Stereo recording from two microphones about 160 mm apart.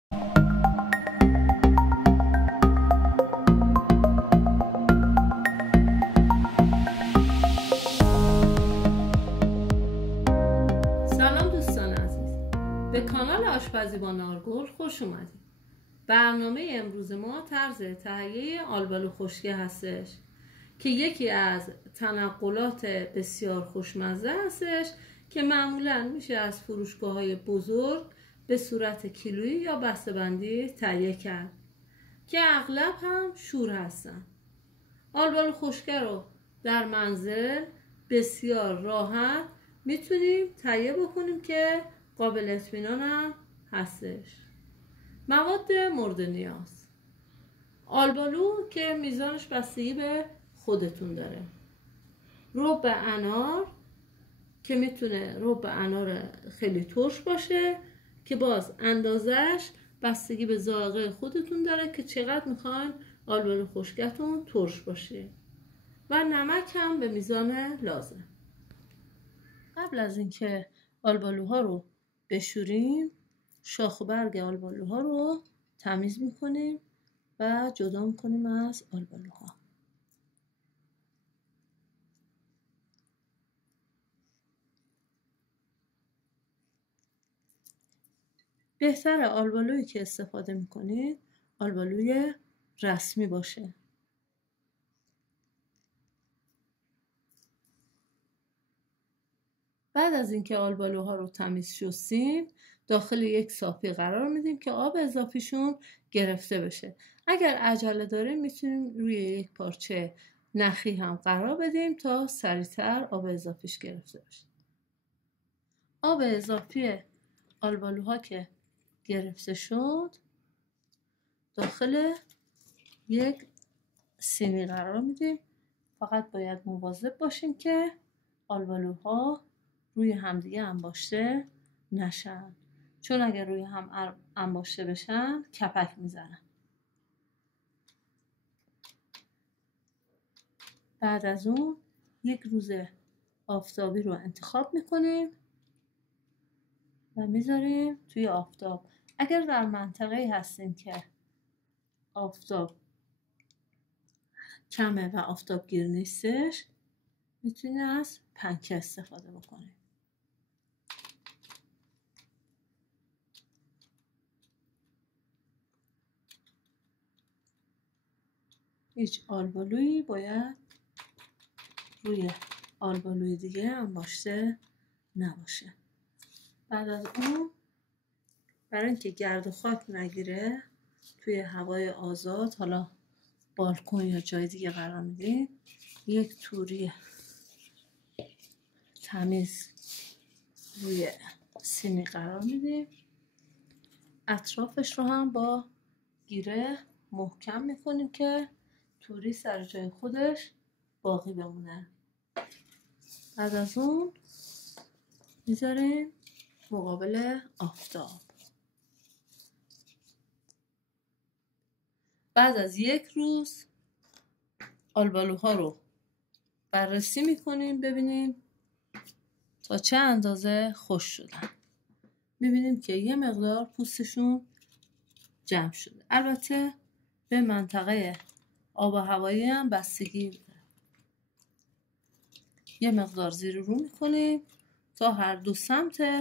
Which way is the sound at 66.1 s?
70° left (ahead or behind).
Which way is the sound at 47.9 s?
60° left (ahead or behind).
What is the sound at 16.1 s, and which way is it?
A woman's voice, 80° left.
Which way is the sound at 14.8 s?
90° left.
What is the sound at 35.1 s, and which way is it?
A woman's voice, 75° left (ahead or behind).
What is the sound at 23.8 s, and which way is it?
A woman's voice, 85° left.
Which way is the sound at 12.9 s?
90° left.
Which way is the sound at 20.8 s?
80° left.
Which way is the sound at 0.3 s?
Centre (ahead or behind).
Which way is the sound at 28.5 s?
75° left (ahead or behind).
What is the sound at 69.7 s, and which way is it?
Speech, 90° left.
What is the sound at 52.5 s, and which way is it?
Speech, 60° left (ahead or behind).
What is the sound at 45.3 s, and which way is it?
A woman's voice, 75° left (ahead or behind).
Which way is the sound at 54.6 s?
65° left (ahead or behind).